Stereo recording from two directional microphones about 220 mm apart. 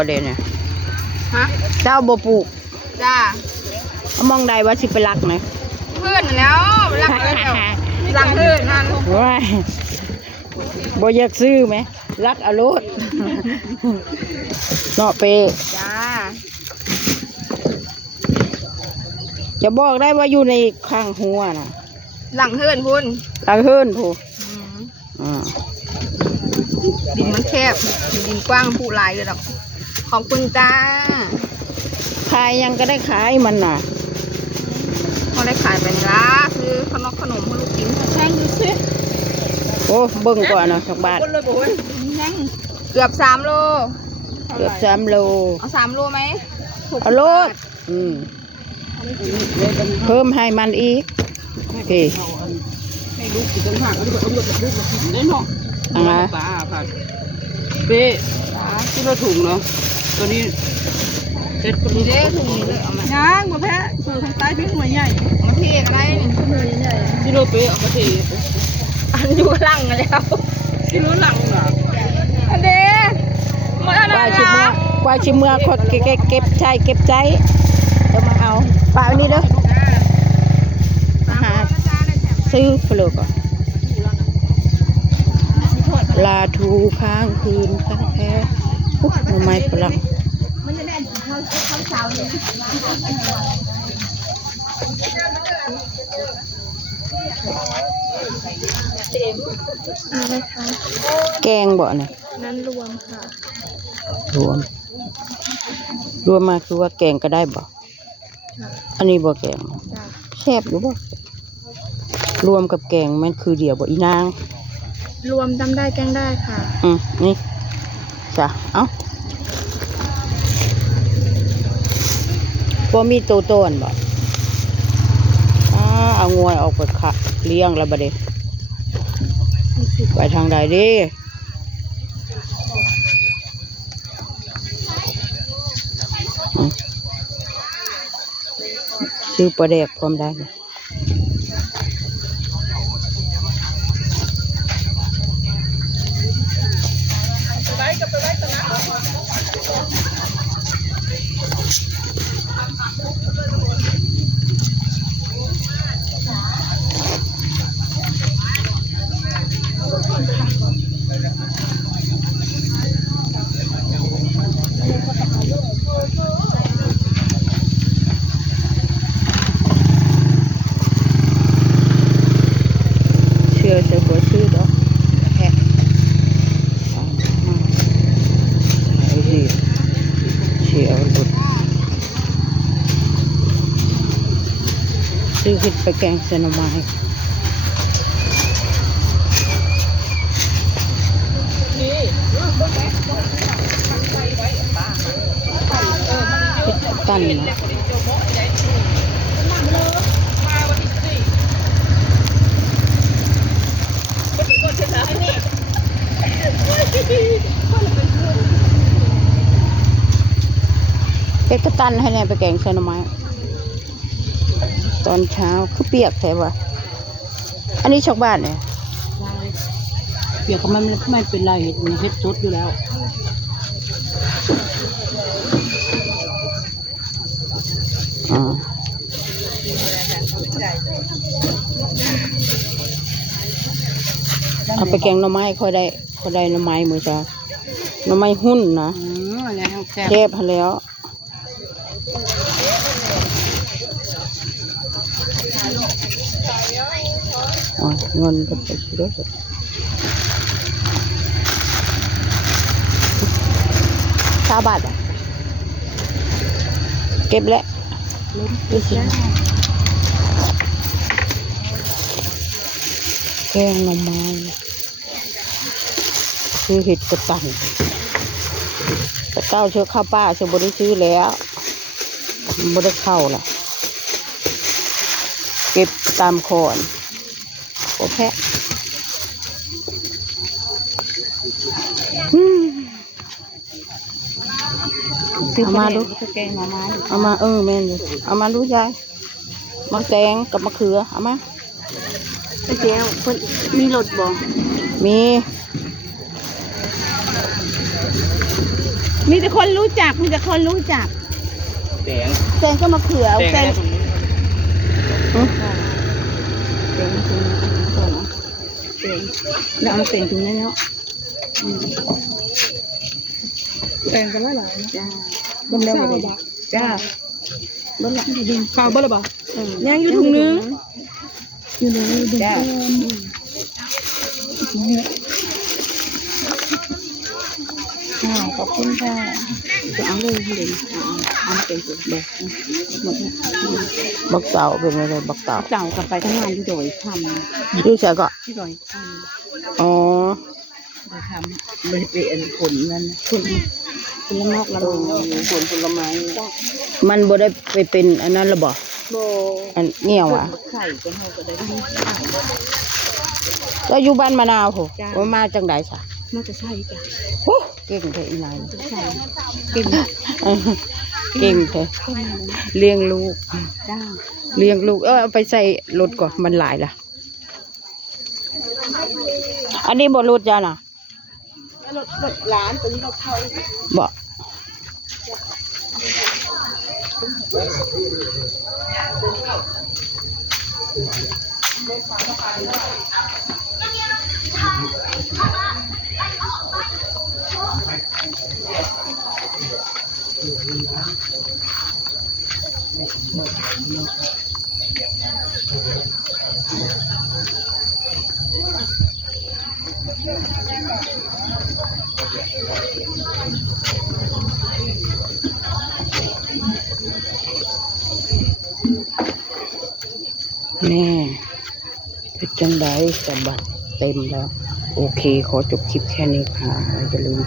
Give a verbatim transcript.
เด่นเนี่ยฮะเจ้าบ่ปลูกจ้ามองใดว่าสิไปรักไหมเพื่อนแล้วรักเลยรักเพื่อนนั่นว้ายบ่อยากซื้อไหมรักอรุณเนาะเปจ้าจะบอกได้ว่าอยู่ในข้างหัวน่ะหลังเฮือนพุ่นหลังเฮือนพุ่นดินมันแคบดินกว้างผู้ลายเลยหรอกขอบคุณจ้าขายยังก็ได้ขายมันน่ะเขาได้ขายเป็นละคือขนมขนมให้ลูกกินแช่งดูสิโอ้เบิ่งก่อนนะสักบาทเกือบสามโลเกือบสามโลเอาสามโลไหมเอาโลอืมเพิ่มให้มันอีกโอเคให้ลูกกินต่างหากแล้วเอาลูกลูกกินได้เนาะอะไรปลาผัดเป๊ะที่เราถุงเนาะตัวนี้เด็ดคนนี้เด้ถุงนี้เลยเอามาย่างมาแพะคือทางใต้พี่หน่วยใหญ่มาเทกันได้ที่เราเป๊ะเอามาเทอันอยู่หลังกันแล้วที่รู้หลังเหรออันเด้หมดแล้วนะกว่าชิมเมื่อคนเก็บเก็บใจเก็บใจจะมาเอาปลาอันนี้เด้อหาซื้อเปลือกก่อนปลาทูค้างคืนค้างแค่ปุ๊บทำไมปลาแกงบ่เนี่ยนั้นรวมค่ะรวมรวมมาคือว่าแกงก็ได้บ่อันนี้บ่แกงแซ่บอยู่บ่รวมกับแกงมันคือเดียวบ่อีนางรวมทำได้แกงได้ค่ะอืมนี่จ้ะเอ้าบ่มีโตโต้นบ่อ้าเอางวยออกไปค่ะเลี้ยงแล้วบัดนี้ไปทางใดดิซื้อปลาแดกพร้อมได้ซื้อขึ้นไปแกงเส้นหน่อไม้ตันนะเป็ดกระตันให้แน่ไปแกงเส้นหน่อไม้ตอนเช้าคือเปียกแท้วะ อันนี้ชาวบ้านเนี่ยเปียกมันไม่เป็นไรเห็ดเห็ดสดอยู่แล้วอ่าเอาไปแกงหน่อไม้ค่อยได้ค่อยได้หน่อไม้มือจ้าหน่อไม้หุ้นนะเทปแล้วอ๋อเงินเป็นไปซื้อด้วยชาวบ้านอ่ะเก็บแล้วแกงหน่อไม้ซื้อเห็ดกระตันแต่เก้าเชื้อข้าวป้าเชื้อบริซื้อแล้วบริเข้าล่ะเก็บตามโคนโอเคเอามาดูแกงหน่อไม้เอามาเออแม่นเอามาดูยายมะแตงกับมะเขือเอามาเจ้าเพิ่นมีรถบ่มีมีแต่คนรู้จักมีแต่คนรู้จักแตงแตงก็มะเขือแตงแตงมาถึงก่อนนะแตงแล้วเอาแตงถึงแล้วแตงกันแล้วหลายจ้าบ้านเราจ้าบ้านเราดินข้าวบ้านเราบ่ย่างอยู่ถุงนึงอยู่ในจ้าขอบคุณค่ะจะเอาเลยให้เด่นเอามาเป็นจุดเด็กหมดบักเต่าเป็นอะไรบักเต่าเต่ากลับไปทำงานที่โดยทำดูเฉยก็ที่โดยทำอ๋อโดยทำเลยเป็นผลนั่นผลผลนอกละผลผลไม้มันบ่ได้ไปเป็นอันนั้นหรอบ่อันเงี้ยวอ่ะไข่ก็ให้ก็ได้แล้วอยู่บ้านมะนาวโหว่ามาจังไดซะน่าจะใช่จ้ะโอ้เก่งแท้อีนายเก่งเก่งแท้เลี้ยงลูกเลี้ยงลูกเออเอาไปใส่รถก่อนมันหลายล่ะอันนี้บ่รถจ้าน่ะรถรถร้านตัวนี้รถเขาบ่แม่เป็นจังไดสะบัดเต็มแล้วโอเคขอจบคลิปแค่นี้ค่ะอย่าลืม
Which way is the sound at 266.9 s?
30° right (ahead or behind).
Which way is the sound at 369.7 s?
25° right (ahead or behind).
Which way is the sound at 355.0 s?
35° right (ahead or behind).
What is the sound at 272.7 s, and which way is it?
Speech, 25° right (ahead or behind).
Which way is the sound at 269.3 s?
25° right (ahead or behind).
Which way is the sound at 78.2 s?
35° right (ahead or behind).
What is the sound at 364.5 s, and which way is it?
Speech, 40° right (ahead or behind).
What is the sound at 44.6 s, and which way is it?
Speech, 40° right (ahead or behind).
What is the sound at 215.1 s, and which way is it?
Speech, 35° right (ahead or behind).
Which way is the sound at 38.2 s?
30° right (ahead or behind).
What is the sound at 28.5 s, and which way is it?
Speech, 5° right (ahead or behind).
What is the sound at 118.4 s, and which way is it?
Speech, 20° right (ahead or behind).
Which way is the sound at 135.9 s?
45° right (ahead or behind).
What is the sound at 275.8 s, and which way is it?
Speech, 15° right (ahead or behind).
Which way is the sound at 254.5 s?
20° right (ahead or behind).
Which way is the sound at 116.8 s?
30° right (ahead or behind).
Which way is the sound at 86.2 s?
25° right (ahead or behind).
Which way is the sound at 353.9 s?
35° right (ahead or behind).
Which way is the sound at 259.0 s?
Centre (ahead or behind).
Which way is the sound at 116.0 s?
5° left (ahead or behind).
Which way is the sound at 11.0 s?
35° right (ahead or behind).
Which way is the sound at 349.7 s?
35° right (ahead or behind).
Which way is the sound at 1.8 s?
15° right (ahead or behind).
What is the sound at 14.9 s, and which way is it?
Speech, 20° right (ahead or behind).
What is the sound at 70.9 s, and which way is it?
Speech, 45° right (ahead or behind).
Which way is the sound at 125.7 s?
25° right (ahead or behind).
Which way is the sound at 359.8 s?
35° right (ahead or behind).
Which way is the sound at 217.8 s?
20° right (ahead or behind).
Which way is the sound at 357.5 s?
40° right (ahead or behind).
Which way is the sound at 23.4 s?
5° right (ahead or behind).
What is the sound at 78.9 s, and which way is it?
Speech, 15° right (ahead or behind).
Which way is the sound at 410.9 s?
40° right (ahead or behind).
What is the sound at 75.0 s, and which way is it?
Speech, 35° right (ahead or behind).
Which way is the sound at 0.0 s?
5° right (ahead or behind).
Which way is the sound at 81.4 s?
30° right (ahead or behind).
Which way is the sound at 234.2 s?
5° right (ahead or behind).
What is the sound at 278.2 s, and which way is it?
Speech, 40° right (ahead or behind).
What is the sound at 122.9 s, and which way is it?
Speech, 30° right (ahead or behind).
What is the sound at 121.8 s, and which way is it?
Vehicle, 20° right (ahead or behind).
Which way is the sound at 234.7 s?
25° right (ahead or behind).